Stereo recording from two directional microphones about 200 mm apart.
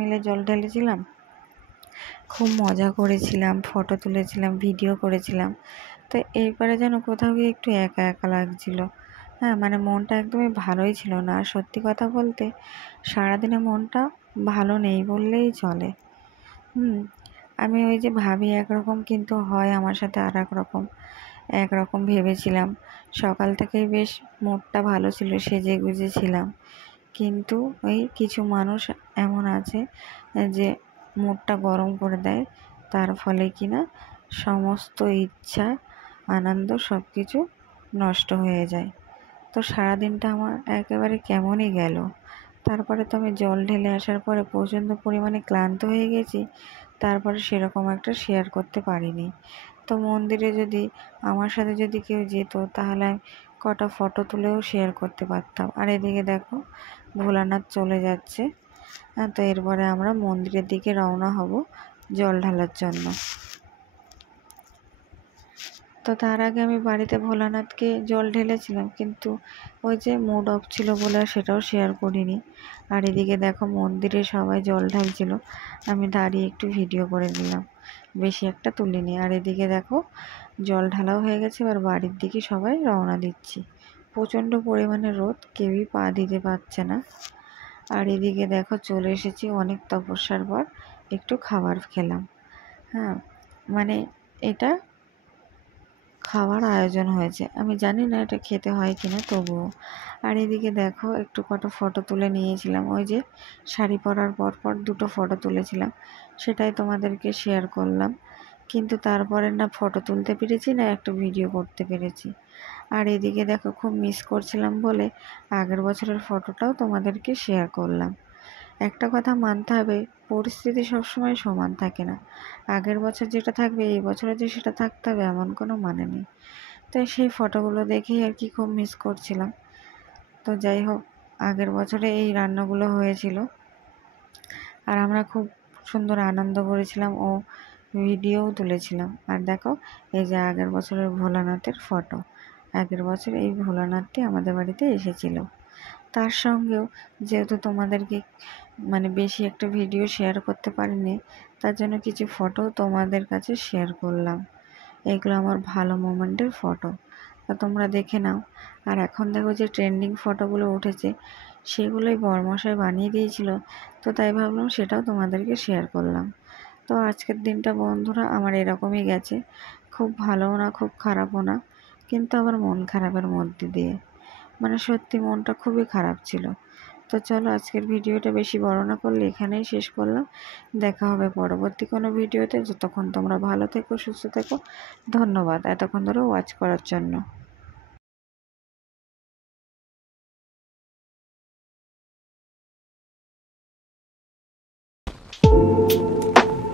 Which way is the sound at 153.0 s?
30° right (ahead or behind).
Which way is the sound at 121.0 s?
30° right (ahead or behind).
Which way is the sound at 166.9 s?
35° right (ahead or behind).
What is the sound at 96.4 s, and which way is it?
Speech, 35° right (ahead or behind).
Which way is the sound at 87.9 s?
30° right (ahead or behind).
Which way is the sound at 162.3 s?
30° right (ahead or behind).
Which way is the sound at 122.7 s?
30° right (ahead or behind).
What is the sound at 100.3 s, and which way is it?
Speech, 30° right (ahead or behind).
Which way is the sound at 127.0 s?
30° right (ahead or behind).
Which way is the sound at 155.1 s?
35° right (ahead or behind).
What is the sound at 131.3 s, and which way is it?
Speech, 35° right (ahead or behind).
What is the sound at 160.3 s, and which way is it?
Speech, 35° right (ahead or behind).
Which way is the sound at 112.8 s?
35° right (ahead or behind).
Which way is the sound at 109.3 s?
35° right (ahead or behind).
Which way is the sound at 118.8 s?
35° right (ahead or behind).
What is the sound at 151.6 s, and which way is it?
Speech, 30° right (ahead or behind).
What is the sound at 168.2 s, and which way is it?
Speech, 35° right (ahead or behind).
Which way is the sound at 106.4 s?
30° right (ahead or behind).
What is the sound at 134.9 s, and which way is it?
Speech, 35° right (ahead or behind).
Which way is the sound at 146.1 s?
30° right (ahead or behind).